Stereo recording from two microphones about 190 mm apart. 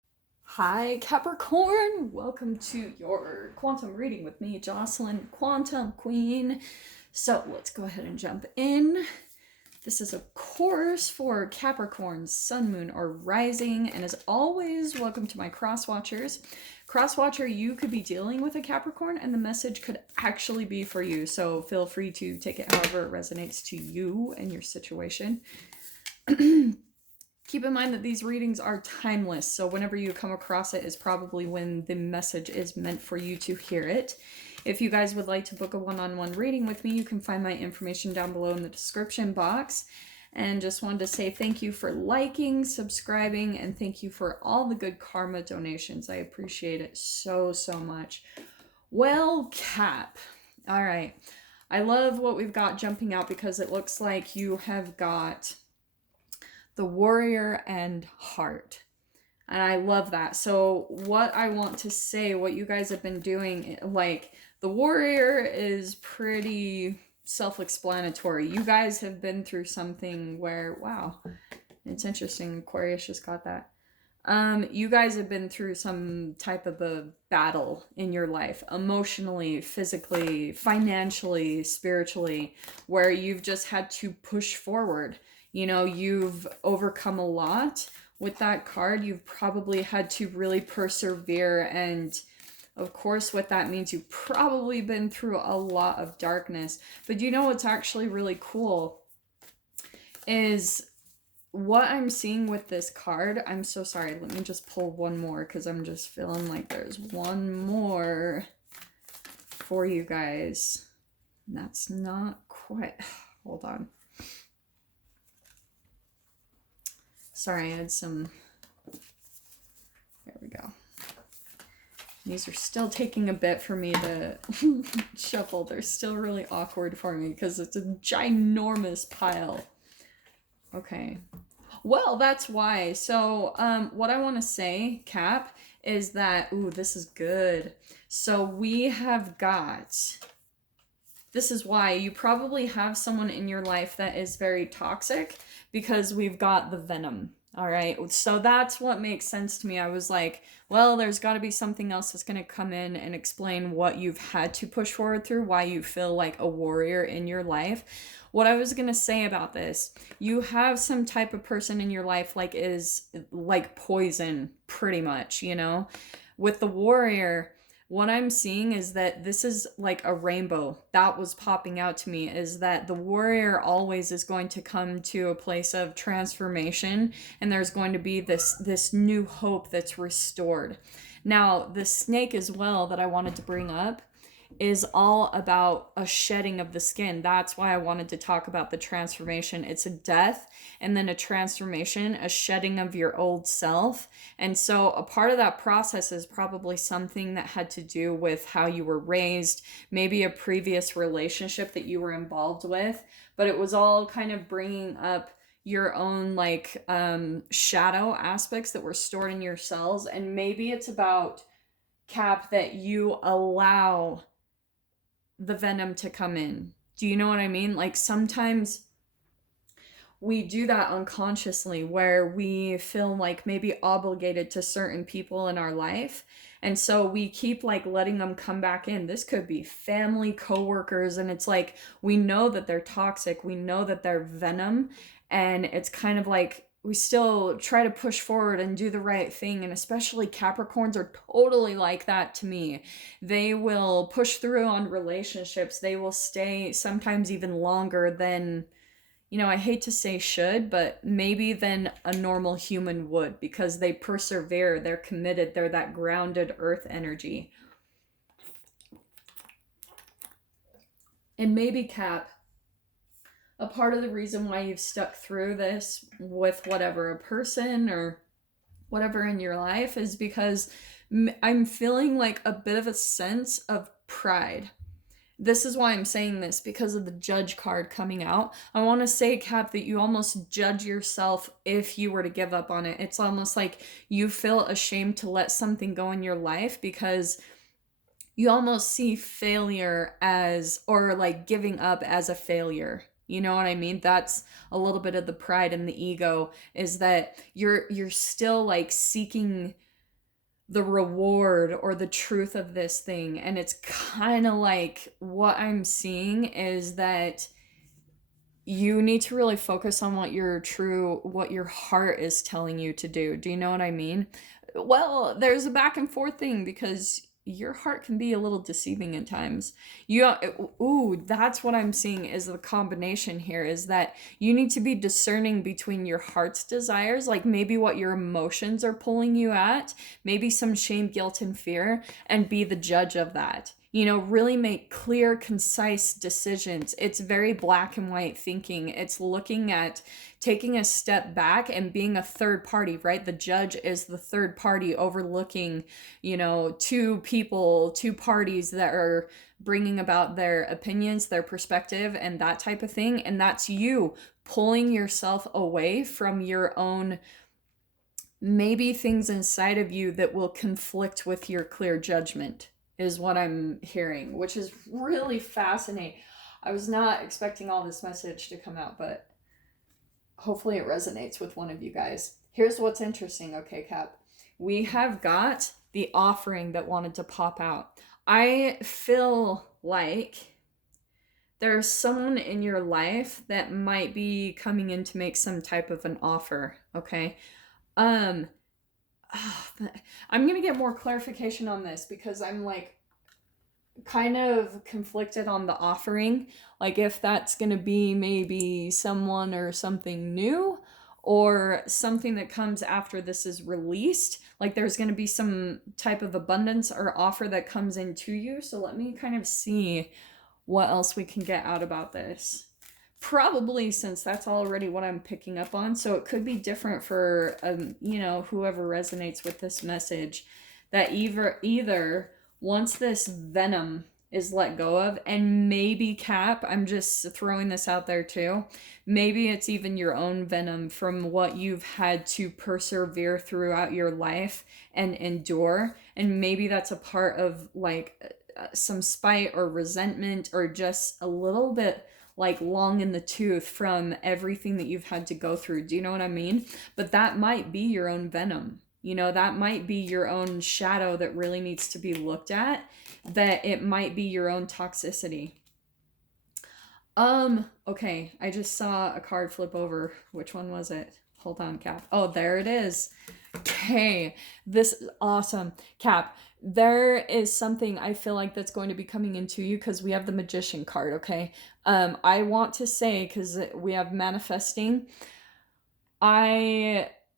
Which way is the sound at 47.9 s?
50° right (ahead or behind).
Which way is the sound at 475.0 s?
45° right (ahead or behind).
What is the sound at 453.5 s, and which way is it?
A woman's voice, 50° right (ahead or behind).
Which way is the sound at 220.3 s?
55° right (ahead or behind).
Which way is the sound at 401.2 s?
30° right (ahead or behind).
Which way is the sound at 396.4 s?
25° right (ahead or behind).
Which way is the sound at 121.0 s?
5° right (ahead or behind).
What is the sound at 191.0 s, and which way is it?
Speech, 45° right (ahead or behind).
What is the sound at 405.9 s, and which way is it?
A woman's voice, 50° right (ahead or behind).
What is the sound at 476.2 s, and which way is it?
Speech, 35° right (ahead or behind).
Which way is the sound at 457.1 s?
45° right (ahead or behind).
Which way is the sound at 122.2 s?
50° right (ahead or behind).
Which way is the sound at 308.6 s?
45° right (ahead or behind).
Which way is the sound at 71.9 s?
50° right (ahead or behind).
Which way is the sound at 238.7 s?
50° right (ahead or behind).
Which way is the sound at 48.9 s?
50° right (ahead or behind).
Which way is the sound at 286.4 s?
50° right (ahead or behind).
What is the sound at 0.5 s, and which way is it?
Speech, 15° right (ahead or behind).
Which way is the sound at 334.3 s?
45° right (ahead or behind).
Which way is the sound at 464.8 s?
30° right (ahead or behind).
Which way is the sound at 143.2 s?
50° right (ahead or behind).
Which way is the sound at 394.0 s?
35° right (ahead or behind).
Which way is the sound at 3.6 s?
60° right (ahead or behind).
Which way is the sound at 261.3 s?
55° right (ahead or behind).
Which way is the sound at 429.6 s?
50° right (ahead or behind).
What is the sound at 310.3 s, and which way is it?
Speech, 40° right (ahead or behind).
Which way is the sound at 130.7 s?
45° right (ahead or behind).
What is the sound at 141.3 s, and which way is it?
Speech, 50° right (ahead or behind).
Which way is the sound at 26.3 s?
50° right (ahead or behind).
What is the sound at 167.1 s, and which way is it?
Speech, 50° right (ahead or behind).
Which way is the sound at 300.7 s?
50° right (ahead or behind).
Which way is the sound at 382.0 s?
55° right (ahead or behind).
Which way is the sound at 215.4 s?
55° right (ahead or behind).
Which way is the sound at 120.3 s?
50° right (ahead or behind).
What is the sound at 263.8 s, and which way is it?
A woman's voice, 50° right (ahead or behind).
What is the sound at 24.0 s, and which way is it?
Speech, 50° right (ahead or behind).